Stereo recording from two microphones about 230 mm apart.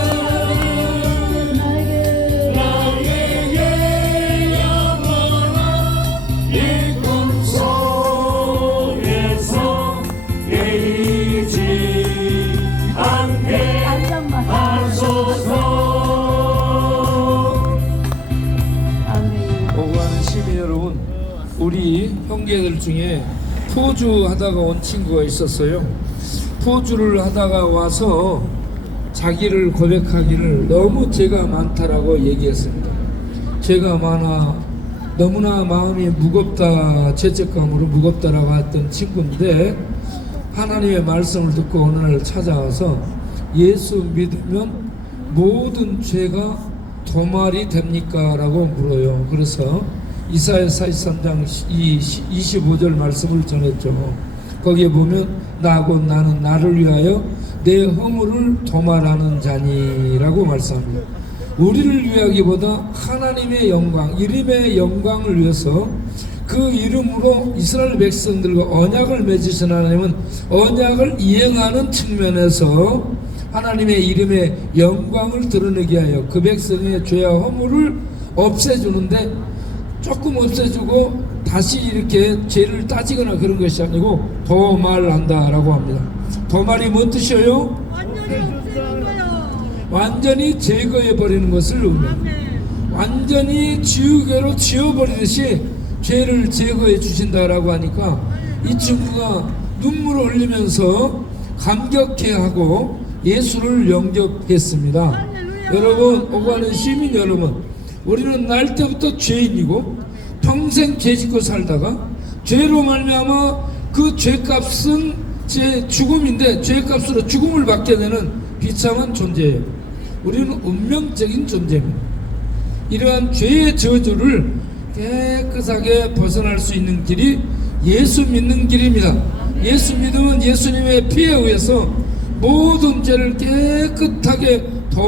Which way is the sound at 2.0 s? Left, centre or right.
Centre.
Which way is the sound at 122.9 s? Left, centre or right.
Right.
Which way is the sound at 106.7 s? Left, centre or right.
Right.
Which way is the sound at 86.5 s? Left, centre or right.
Right.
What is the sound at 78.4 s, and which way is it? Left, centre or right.
A man's voice, right.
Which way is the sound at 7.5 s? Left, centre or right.
Centre.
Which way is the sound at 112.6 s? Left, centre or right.
Right.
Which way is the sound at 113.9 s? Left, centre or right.
Right.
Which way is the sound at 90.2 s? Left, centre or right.
Right.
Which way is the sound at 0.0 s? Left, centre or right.
Centre.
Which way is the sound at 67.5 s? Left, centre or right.
Right.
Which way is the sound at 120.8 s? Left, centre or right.
Right.